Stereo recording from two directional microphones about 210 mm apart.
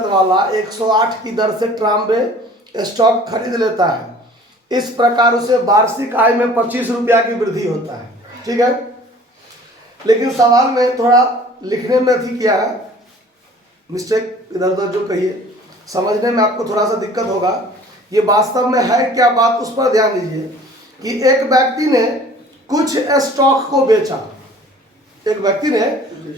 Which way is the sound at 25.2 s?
20° right (ahead or behind).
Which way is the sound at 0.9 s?
20° right (ahead or behind).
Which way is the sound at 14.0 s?
15° right (ahead or behind).